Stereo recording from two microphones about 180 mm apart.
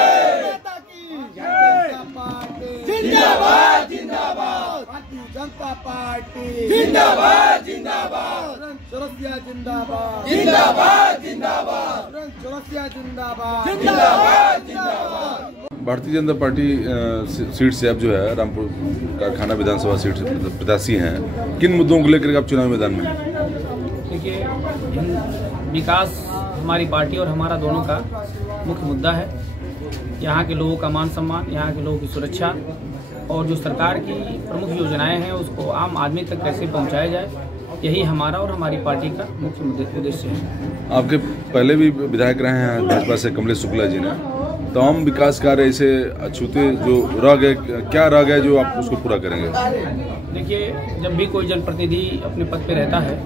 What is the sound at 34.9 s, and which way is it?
Speech, 10° right (ahead or behind).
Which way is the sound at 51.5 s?
10° right (ahead or behind).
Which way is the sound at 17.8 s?
Centre (ahead or behind).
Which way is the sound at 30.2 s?
10° right (ahead or behind).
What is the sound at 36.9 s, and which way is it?
Speech, 10° right (ahead or behind).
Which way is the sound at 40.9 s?
Centre (ahead or behind).